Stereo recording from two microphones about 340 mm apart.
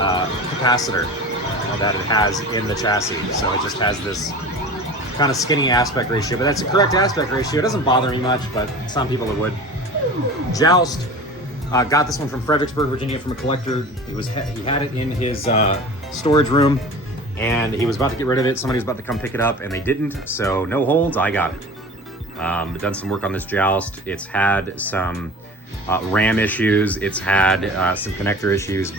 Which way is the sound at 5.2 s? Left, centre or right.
Centre.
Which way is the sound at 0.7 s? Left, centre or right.
Centre.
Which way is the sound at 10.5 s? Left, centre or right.
Centre.